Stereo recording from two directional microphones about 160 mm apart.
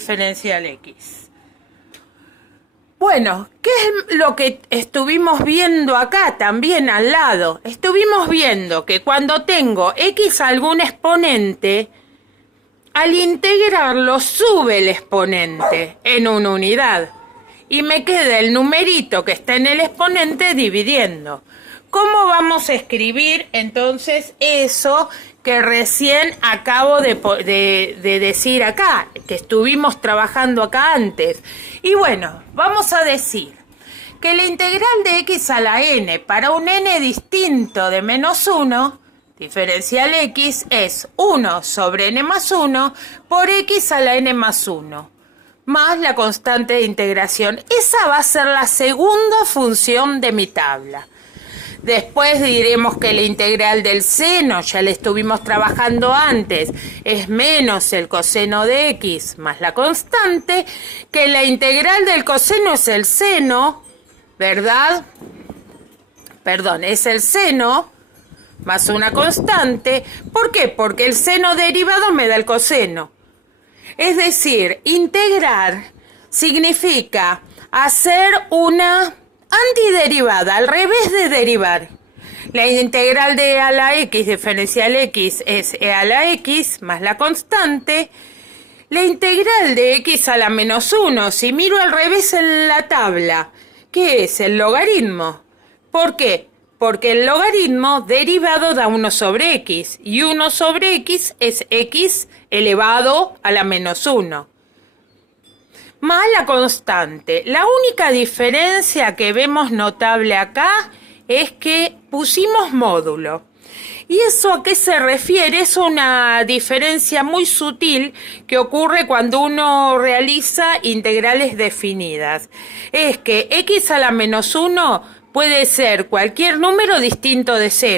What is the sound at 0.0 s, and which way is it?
A woman's voice, 25° right (ahead or behind).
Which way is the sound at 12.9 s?
10° right (ahead or behind).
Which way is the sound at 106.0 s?
15° right (ahead or behind).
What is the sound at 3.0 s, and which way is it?
Speech, 20° right (ahead or behind).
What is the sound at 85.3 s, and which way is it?
A woman's voice, 15° right (ahead or behind).